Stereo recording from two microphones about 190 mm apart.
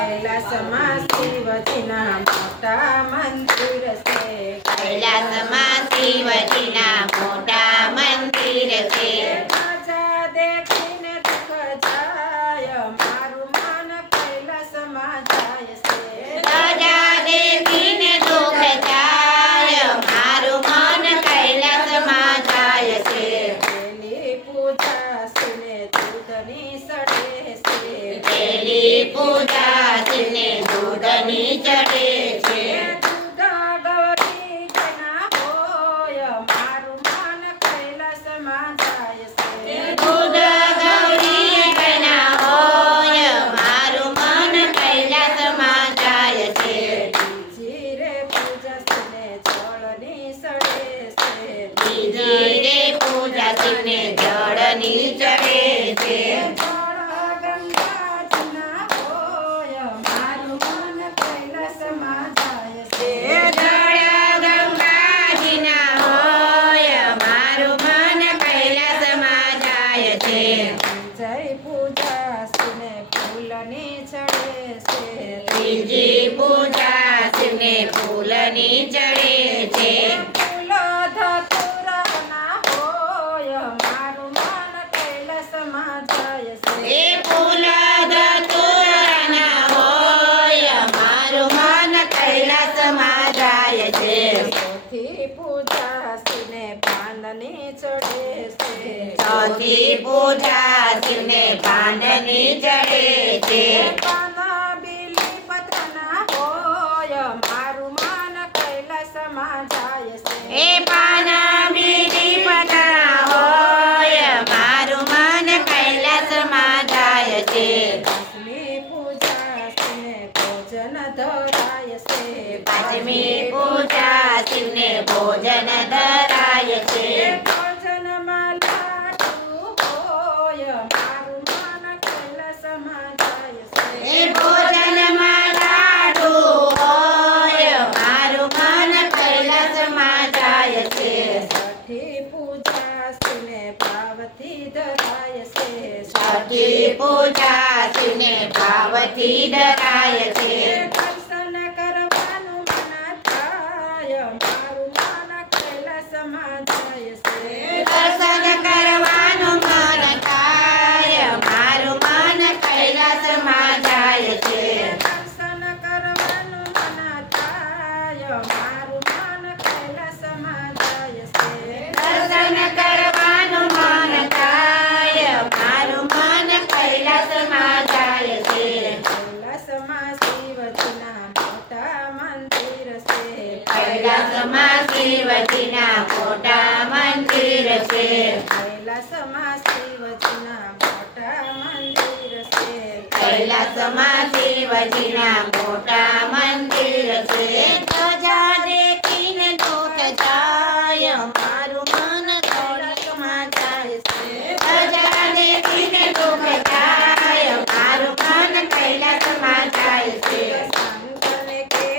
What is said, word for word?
કૈલાસમાં શિવજીના મોટા મંદિર છે કૈલાસમાં શિવજીના મોટા મંદિર છે રાજા દેખીને દુઃખ જાય મારું મન કૈલાસમાં જાય છે રાજા દેખીને દુઃખ જાય મારું મન કૈલાસમાં જાય છે પેલી પૂજા સુને દૂધની સડે છે પેલી પૂજા સુને દૂધની ચડે છે દૂધ ગૌરી કેના હોય મારું મન કૈલાસમાં જાય છે દૂધ ગૌરી કેના હોય મારું મન કૈલાસમાં જાય છે બીજી રે પૂજા સુને જળની સડે છે બીજી રે પૂજા સુને જળની ચડે છે ત્રીજી પૂજા શિવને ફૂલની ચડે છે ફૂલો ધતુરના હોય મારું મન કૈલાસમાં જાય છે ફૂલો ધતુરના હોય મારું મન કૈલાસમાં જાય છે ચોથી પૂજા શિવને પાંદની ચડે છે ચોથી પૂજા શિવને પાંદની ચડે છે એ પાના બીજી પતરા હોય મારું મન કૈલાસમાં જાય છે પાંચમી પૂજા શિવને ભોજન ધરાય છે પાંચમી પૂજા શિવને ભોજન ધરાય છે ભોજનમાં લાડુ હોય મારું મન કૈલાસમાં જાય છે ભોજનમાં લાડુ હોય મારું મન કૈલાસમાં જાય છે છઠ્ઠી પૂજા શિવને ભાવથી ધરાય છે છઠ્ઠી પૂજા શિવને ભાવથી ધરાય છે દર્શન કરવાનું મન થાય મારું મન કૈલાસમાં જાય છે દર્શન કરવાનું મન થાય મારું મન કૈલાસમાં જાય છે દર્શન કરવાનું મન થાય મારું મન કૈલાસમાં જાય છે દર્શન કરવાનું મન થાય મારું મન કૈલાસમાં જાય છે કૈલાસમાં શિવજીના મોટા મંદિર છે કૈલાસમાં શિવજીના મોટા મંદિર છે કૈલાસમાં શિવજીના મોટા મંદિર છે કૈલાસમાં શિવજીના મોટા મંદિર છે ધજા દેખીને દુઃખ જાય મારું મન કૈલાસમાં જાય છે ધજા દેખીને દુઃખ જાય મારું મન કૈલાસમાં જાય છે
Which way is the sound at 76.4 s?
55° right (ahead or behind).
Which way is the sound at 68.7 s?
60° right (ahead or behind).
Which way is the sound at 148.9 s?
15° right (ahead or behind).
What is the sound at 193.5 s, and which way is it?
Child singing, 15° right (ahead or behind).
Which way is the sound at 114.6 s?
Centre (ahead or behind).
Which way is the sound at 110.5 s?
5° right (ahead or behind).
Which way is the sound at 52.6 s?
Centre (ahead or behind).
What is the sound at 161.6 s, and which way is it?
Hands, 15° right (ahead or behind).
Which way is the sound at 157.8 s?
20° right (ahead or behind).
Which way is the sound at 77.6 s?
50° right (ahead or behind).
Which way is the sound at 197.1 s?
15° right (ahead or behind).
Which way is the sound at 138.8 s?
20° right (ahead or behind).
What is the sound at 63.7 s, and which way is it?
Choir, 50° right (ahead or behind).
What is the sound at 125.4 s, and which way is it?
Chant, 10° right (ahead or behind).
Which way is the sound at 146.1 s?
15° right (ahead or behind).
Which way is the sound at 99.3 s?
15° left (ahead or behind).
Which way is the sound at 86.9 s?
40° right (ahead or behind).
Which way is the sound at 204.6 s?
15° right (ahead or behind).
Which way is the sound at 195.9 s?
5° right (ahead or behind).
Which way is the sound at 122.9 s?
10° right (ahead or behind).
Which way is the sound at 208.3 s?
15° right (ahead or behind).